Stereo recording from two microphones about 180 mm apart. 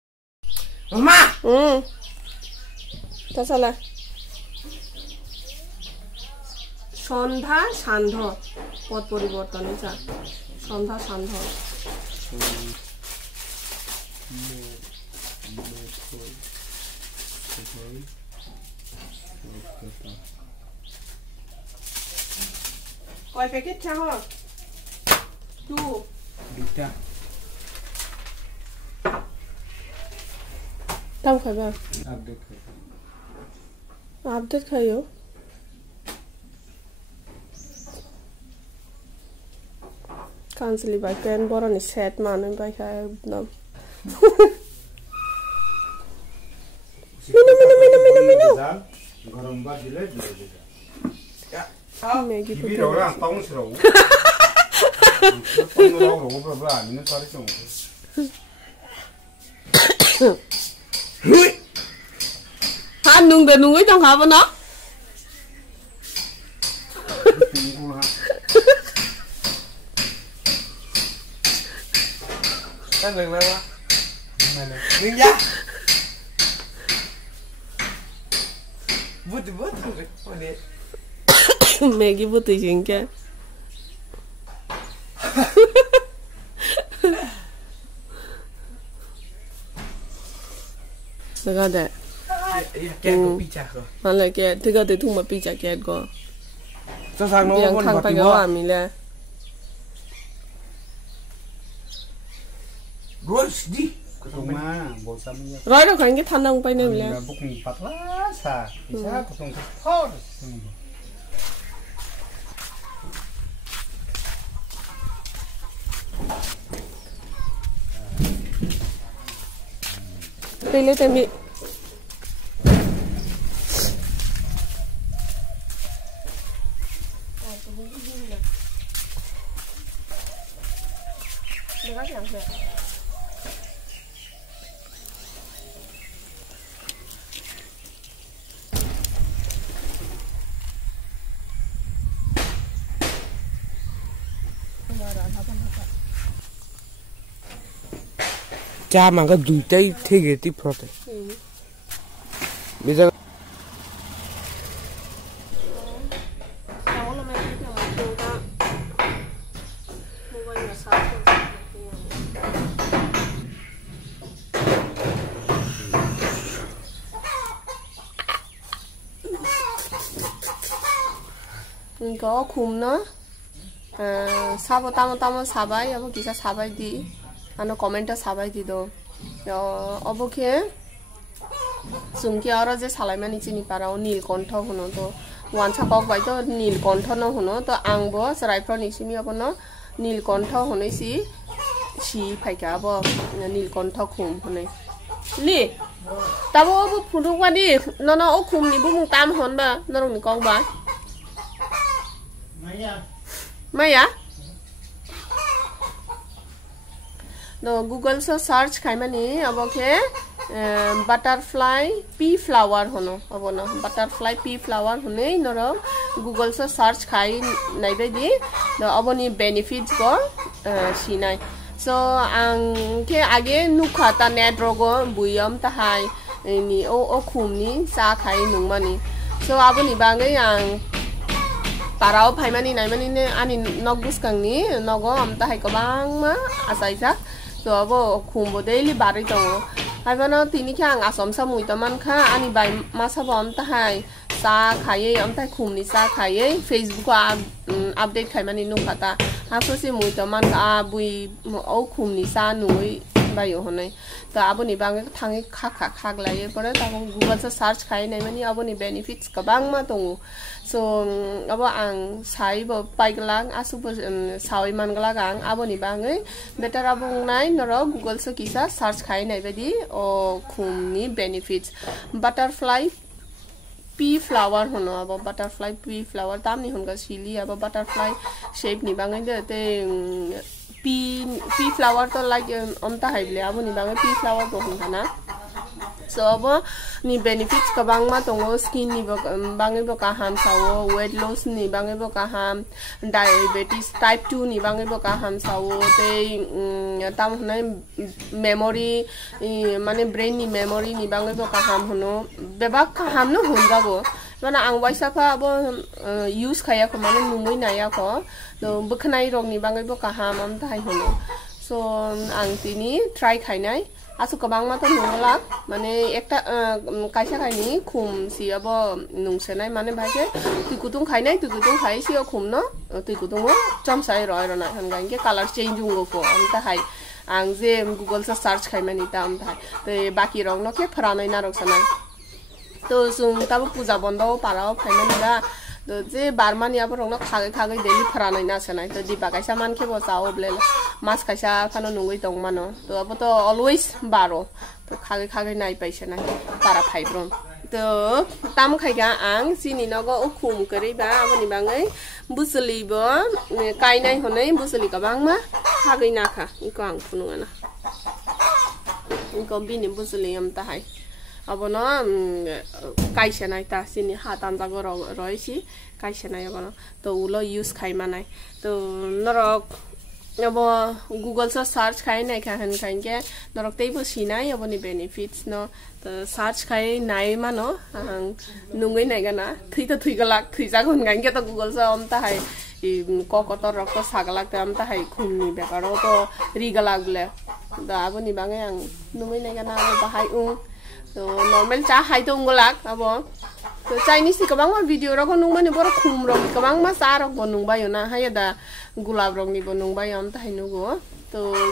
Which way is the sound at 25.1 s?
55° right (ahead or behind).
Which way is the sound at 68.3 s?
20° left (ahead or behind).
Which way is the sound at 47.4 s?
Centre (ahead or behind).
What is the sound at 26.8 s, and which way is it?
Speech, 65° right (ahead or behind).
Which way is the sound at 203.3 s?
Centre (ahead or behind).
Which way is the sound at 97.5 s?
25° right (ahead or behind).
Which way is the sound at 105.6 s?
35° right (ahead or behind).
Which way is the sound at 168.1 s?
10° right (ahead or behind).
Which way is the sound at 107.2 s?
5° right (ahead or behind).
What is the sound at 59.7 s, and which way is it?
Cough, 25° left (ahead or behind).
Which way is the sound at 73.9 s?
65° left (ahead or behind).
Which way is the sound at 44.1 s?
15° right (ahead or behind).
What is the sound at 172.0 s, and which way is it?
Speech, 5° left (ahead or behind).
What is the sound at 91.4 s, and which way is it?
Speech, 25° right (ahead or behind).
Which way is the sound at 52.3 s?
10° right (ahead or behind).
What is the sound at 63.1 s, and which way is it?
A woman's voice, 30° left (ahead or behind).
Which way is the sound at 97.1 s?
45° right (ahead or behind).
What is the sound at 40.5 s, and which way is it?
A woman's voice, 15° right (ahead or behind).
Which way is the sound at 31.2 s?
25° right (ahead or behind).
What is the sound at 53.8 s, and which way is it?
Laughter, 15° left (ahead or behind).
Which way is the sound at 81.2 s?
25° right (ahead or behind).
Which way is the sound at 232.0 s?
5° left (ahead or behind).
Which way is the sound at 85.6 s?
35° right (ahead or behind).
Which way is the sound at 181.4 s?
60° right (ahead or behind).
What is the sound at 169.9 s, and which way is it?
Chicken, 60° right (ahead or behind).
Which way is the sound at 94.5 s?
30° right (ahead or behind).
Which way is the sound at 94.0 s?
20° right (ahead or behind).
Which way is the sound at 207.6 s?
5° left (ahead or behind).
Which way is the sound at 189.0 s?
5° left (ahead or behind).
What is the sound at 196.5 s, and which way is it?
Speech, 5° left (ahead or behind).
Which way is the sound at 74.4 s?
70° left (ahead or behind).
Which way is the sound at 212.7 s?
5° left (ahead or behind).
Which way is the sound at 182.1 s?
5° left (ahead or behind).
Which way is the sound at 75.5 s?
Centre (ahead or behind).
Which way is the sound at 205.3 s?
55° right (ahead or behind).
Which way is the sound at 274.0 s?
5° left (ahead or behind).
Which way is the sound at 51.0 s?
20° left (ahead or behind).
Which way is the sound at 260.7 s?
5° left (ahead or behind).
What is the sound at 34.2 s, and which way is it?
A woman's voice, 25° right (ahead or behind).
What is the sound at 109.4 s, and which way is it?
Speech, 5° left (ahead or behind).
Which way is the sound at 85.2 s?
20° right (ahead or behind).